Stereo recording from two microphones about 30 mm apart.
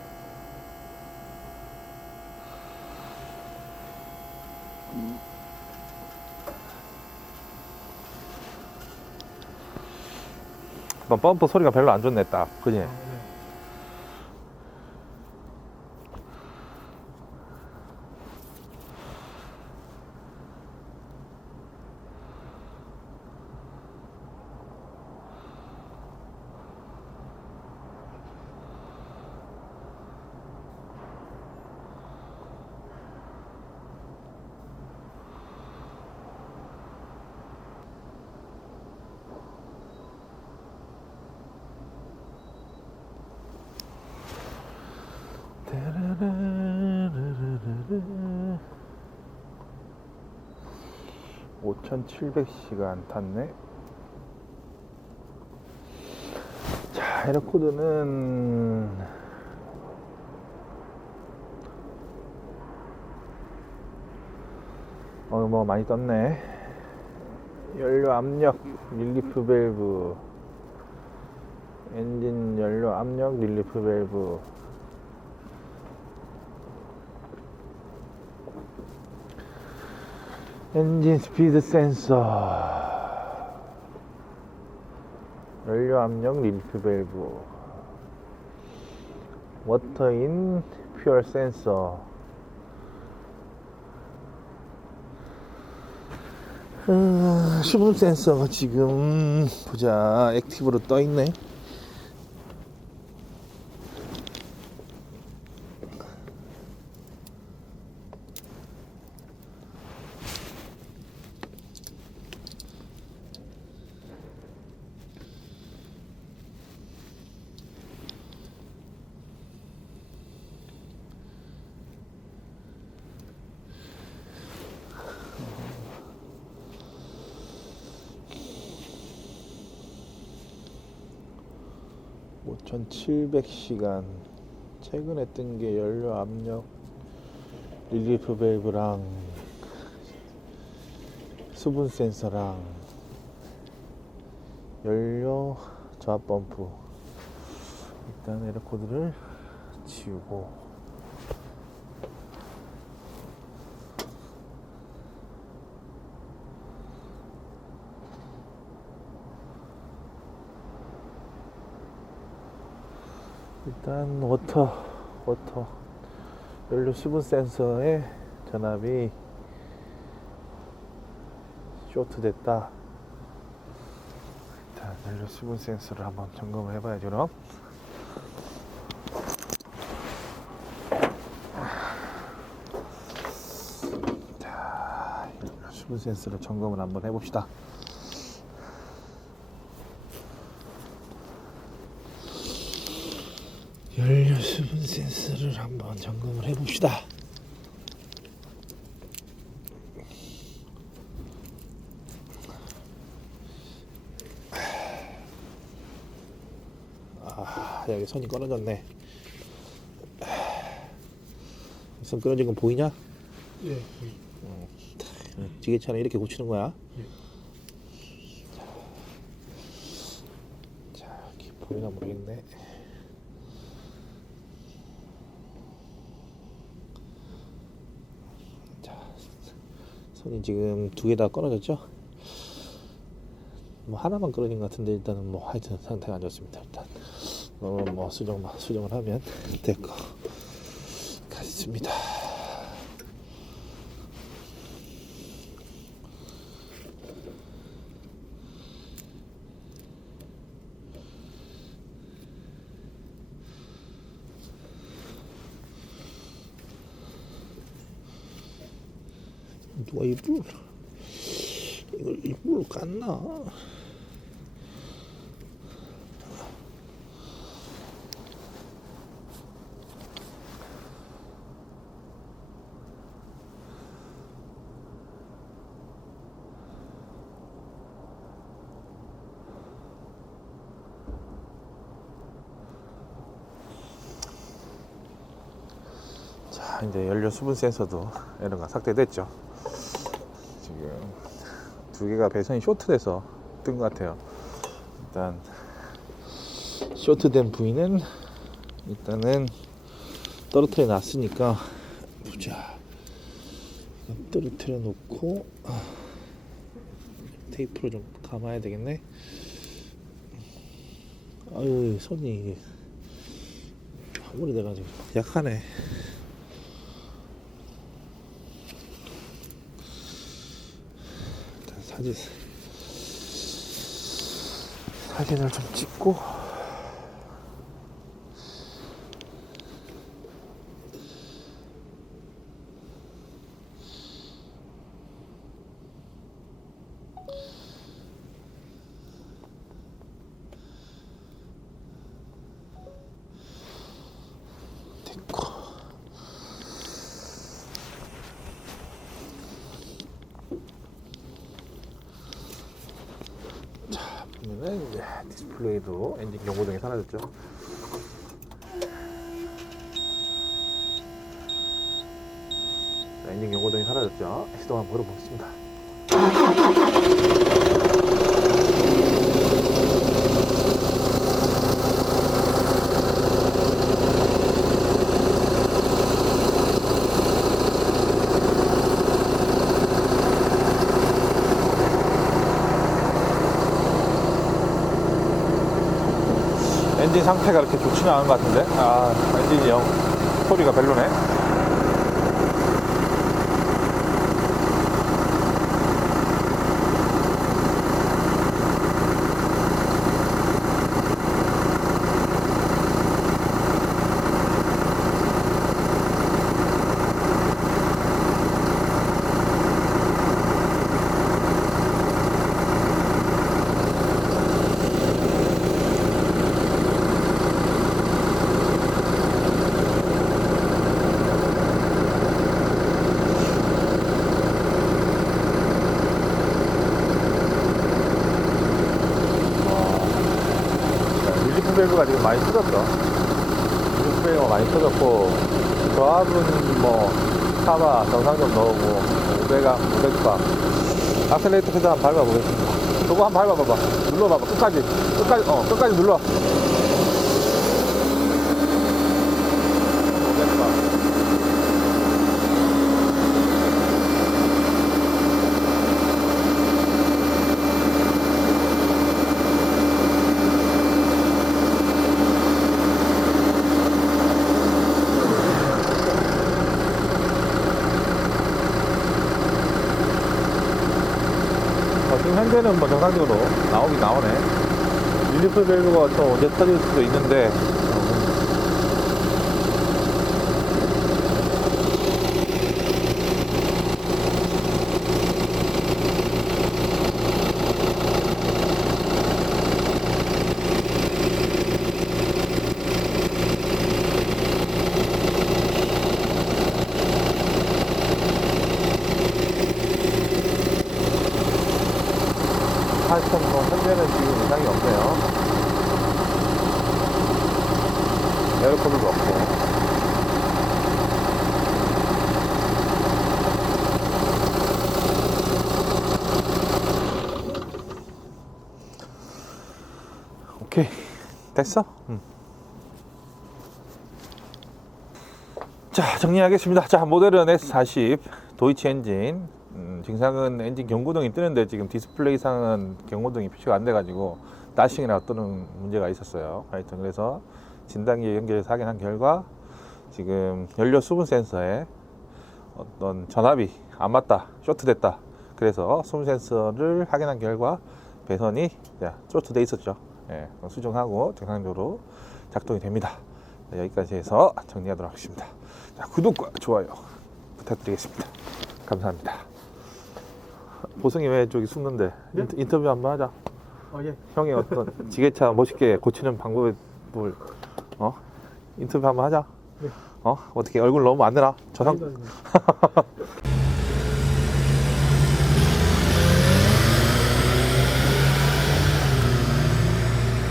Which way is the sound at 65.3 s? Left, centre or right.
Centre.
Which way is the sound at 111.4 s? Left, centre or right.
Centre.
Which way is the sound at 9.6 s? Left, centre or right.
Centre.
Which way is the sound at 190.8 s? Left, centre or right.
Centre.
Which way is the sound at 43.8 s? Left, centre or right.
Centre.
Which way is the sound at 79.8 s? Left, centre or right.
Centre.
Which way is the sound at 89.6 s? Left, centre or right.
Centre.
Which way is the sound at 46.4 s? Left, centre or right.
Right.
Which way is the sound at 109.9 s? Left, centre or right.
Centre.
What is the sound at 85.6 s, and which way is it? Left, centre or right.
Speech, centre.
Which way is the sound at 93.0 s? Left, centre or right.
Centre.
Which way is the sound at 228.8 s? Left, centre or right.
Centre.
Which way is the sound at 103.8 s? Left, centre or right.
Centre.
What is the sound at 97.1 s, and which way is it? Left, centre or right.
Speech, centre.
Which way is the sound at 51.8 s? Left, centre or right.
Right.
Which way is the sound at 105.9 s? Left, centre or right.
Right.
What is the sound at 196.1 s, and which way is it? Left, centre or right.
Speech, centre.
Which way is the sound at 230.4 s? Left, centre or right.
Centre.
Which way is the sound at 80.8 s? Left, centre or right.
Centre.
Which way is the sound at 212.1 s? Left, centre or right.
Centre.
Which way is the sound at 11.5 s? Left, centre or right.
Centre.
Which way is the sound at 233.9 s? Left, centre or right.
Centre.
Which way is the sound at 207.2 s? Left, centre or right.
Centre.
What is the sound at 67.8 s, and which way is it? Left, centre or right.
Speech, centre.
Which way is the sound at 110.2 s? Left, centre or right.
Centre.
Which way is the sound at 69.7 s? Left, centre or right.
Right.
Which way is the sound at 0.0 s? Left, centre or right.
Centre.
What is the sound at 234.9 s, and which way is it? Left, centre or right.
Speech, centre.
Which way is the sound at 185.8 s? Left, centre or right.
Centre.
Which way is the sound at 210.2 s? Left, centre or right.
Centre.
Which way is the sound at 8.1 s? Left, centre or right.
Centre.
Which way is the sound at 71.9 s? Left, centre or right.
Centre.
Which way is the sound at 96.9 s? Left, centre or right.
Right.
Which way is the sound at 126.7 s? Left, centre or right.
Centre.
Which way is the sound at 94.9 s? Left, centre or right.
Centre.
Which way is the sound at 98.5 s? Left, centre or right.
Right.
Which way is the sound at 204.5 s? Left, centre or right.
Centre.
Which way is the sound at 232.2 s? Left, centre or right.
Centre.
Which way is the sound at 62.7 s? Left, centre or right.
Centre.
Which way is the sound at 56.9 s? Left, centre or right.
Centre.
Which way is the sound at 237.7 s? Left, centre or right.
Centre.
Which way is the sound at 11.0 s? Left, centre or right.
Centre.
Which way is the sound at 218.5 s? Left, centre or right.
Centre.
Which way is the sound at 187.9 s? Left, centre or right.
Centre.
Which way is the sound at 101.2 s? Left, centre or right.
Centre.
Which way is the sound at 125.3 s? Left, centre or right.
Centre.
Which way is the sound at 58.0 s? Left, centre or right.
Centre.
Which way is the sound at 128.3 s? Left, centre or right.
Centre.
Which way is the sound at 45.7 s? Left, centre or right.
Centre.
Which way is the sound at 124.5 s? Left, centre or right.
Centre.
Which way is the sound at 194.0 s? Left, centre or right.
Right.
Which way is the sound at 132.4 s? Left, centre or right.
Centre.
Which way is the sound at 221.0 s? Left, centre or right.
Centre.